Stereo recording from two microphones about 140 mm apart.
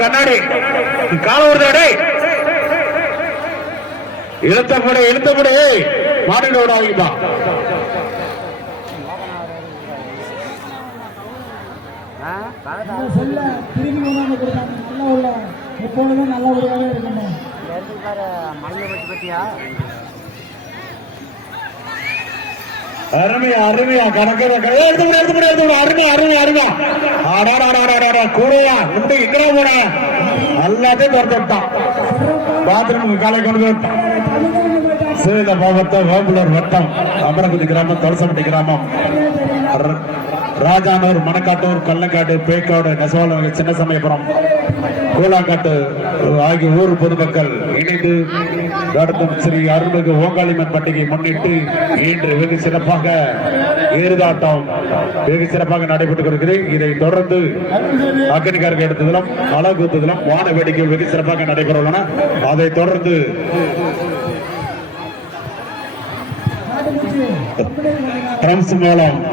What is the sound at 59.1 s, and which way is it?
A man's voice, 60° left (ahead or behind).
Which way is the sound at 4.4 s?
25° left (ahead or behind).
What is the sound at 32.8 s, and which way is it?
A man's voice, 35° left (ahead or behind).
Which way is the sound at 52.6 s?
45° left (ahead or behind).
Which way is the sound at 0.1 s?
10° left (ahead or behind).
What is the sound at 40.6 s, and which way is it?
A man's voice, 45° left (ahead or behind).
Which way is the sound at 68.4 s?
55° left (ahead or behind).